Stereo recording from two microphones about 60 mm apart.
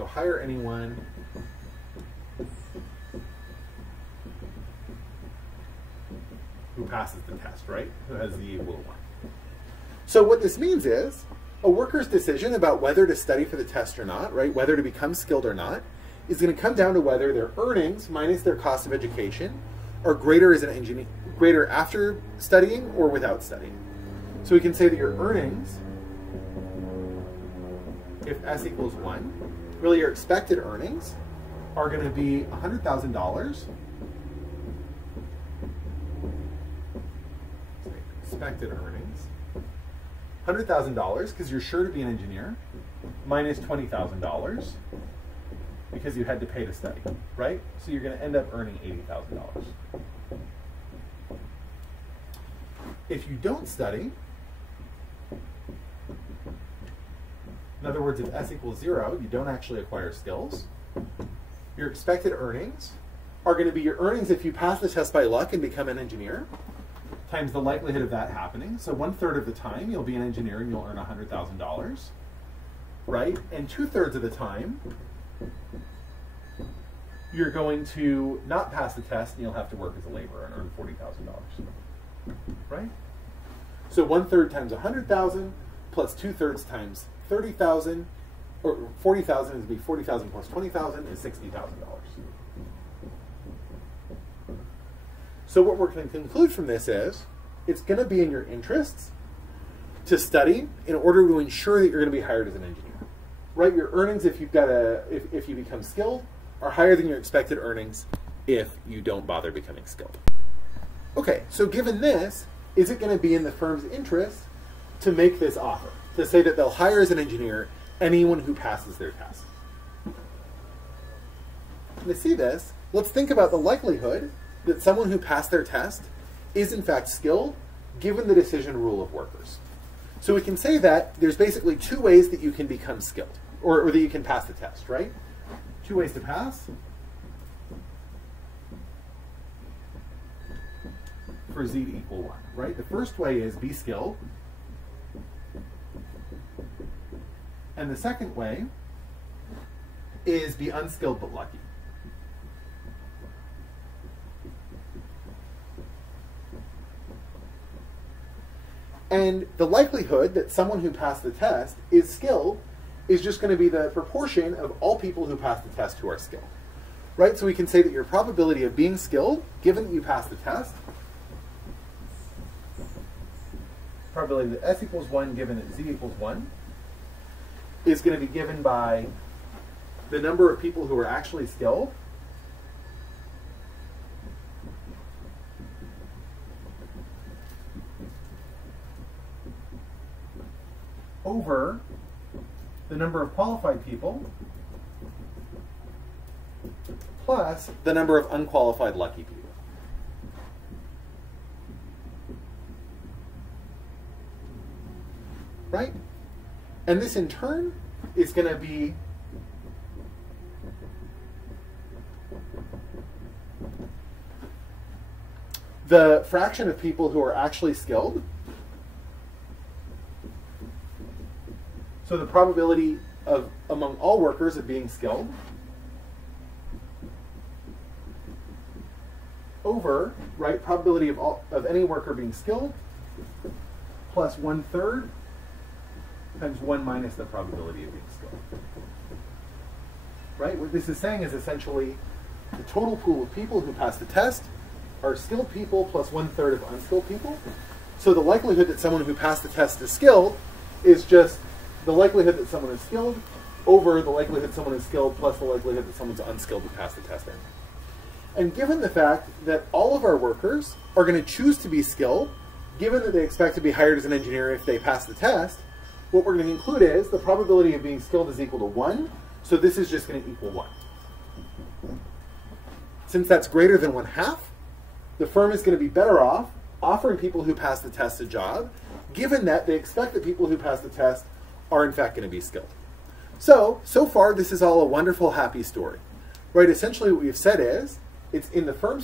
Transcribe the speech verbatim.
hire anyone. Who passes the test, right? Who has the equal one. So what this means is a worker's decision about whether to study for the test or not, right? Whether to become skilled or not, is going to come down to whether their earnings minus their cost of education are greater as an engineer, greater after studying or without studying. So we can say that your earnings, if S equals one, really your expected earnings are going to be one hundred thousand dollars. Expected earnings, one hundred thousand dollars because you're sure to be an engineer, minus twenty thousand dollars because you had to pay to study, right? So you're going to end up earning eighty thousand dollars. If you don't study, in other words, if S equals zero, you don't actually acquire skills, your expected earnings are going to be your earnings if you pass the test by luck and become an engineer, times the likelihood of that happening. So one third of the time you'll be an engineer and you'll earn one hundred thousand dollars, right? And two thirds of the time you're going to not pass the test and you'll have to work as a laborer and earn forty thousand dollars, right? So one third times one hundred thousand plus two thirds times thirty thousand, or forty thousand is be forty thousand plus twenty thousand is sixty thousand dollars. So what we're going to conclude from this is, it's going to be in your interests to study in order to ensure that you're going to be hired as an engineer. Right? Your earnings, if you've got a, if, if you become skilled, are higher than your expected earnings if you don't bother becoming skilled. Okay, so given this, is it going to be in the firm's interest to make this offer? To say that they'll hire as an engineer anyone who passes their test? And to see this, let's think about the likelihood that someone who passed their test is in fact skilled, given the decision rule of workers. So we can say that there's basically two ways that you can become skilled, or, or that you can pass the test, right? Two ways to pass. For Z to equal one, right? The first way is be skilled. And the second way is be unskilled but lucky. And the likelihood that someone who passed the test is skilled is just going to be the proportion of all people who pass the test who are skilled. Right? So we can say that your probability of being skilled, given that you pass the test, probability that S equals one given that Z equals one, is going to be given by the number of people who are actually skilled over the number of qualified people plus the number of unqualified lucky people. Right? And this in turn is going to be the fraction of people who are actually skilled. So the probability of among all workers of being skilled over, right, probability of all of any worker being skilled plus one third times one minus the probability of being skilled. Right? What this is saying is essentially the total pool of people who pass the test are skilled people plus one third of unskilled people. So the likelihood that someone who passed the test is skilled is just the likelihood that someone is skilled over the likelihood someone is skilled plus the likelihood that someone's unskilled who passed the test. And given the fact that all of our workers are going to choose to be skilled, given that they expect to be hired as an engineer if they pass the test, what we're going to conclude is the probability of being skilled is equal to one, so this is just going to equal one. Since that's greater than one half, the firm is going to be better off offering people who pass the test a job, given that they expect that people who pass the test are in fact going to be skilled. So, so far this is all a wonderful, happy story. Right? Essentially what we've said is, it's in the firm's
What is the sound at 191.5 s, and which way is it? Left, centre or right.
Speech, centre.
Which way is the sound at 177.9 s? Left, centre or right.
Centre.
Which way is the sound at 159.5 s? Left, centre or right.
Centre.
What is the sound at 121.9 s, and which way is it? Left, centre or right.
A woman's voice, centre.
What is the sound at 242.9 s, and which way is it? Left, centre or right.
Speech, left.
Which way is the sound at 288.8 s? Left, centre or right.
Centre.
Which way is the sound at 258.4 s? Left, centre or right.
Centre.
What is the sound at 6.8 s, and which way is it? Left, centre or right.
Speech, centre.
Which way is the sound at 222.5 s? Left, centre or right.
Centre.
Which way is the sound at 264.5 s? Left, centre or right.
Centre.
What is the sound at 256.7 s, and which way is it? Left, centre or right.
A woman's voice, centre.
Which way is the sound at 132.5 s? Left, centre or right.
Centre.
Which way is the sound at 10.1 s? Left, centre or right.
Centre.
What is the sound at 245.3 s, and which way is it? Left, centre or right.
Speech, centre.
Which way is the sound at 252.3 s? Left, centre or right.
Centre.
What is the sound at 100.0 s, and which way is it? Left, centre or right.
Speech, centre.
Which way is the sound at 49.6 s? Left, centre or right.
Left.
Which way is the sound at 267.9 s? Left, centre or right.
Centre.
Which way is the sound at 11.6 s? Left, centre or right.
Centre.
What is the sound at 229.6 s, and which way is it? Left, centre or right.
Speech, left.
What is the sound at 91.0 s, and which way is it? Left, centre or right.
Speech, centre.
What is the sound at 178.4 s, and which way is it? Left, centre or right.
Speech, left.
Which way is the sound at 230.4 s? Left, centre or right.
Centre.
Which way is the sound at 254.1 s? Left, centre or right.
Centre.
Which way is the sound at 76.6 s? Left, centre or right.
Left.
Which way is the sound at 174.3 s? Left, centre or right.
Left.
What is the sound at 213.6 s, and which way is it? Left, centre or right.
Vehicle, left.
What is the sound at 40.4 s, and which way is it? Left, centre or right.
Speech, centre.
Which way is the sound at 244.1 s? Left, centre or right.
Centre.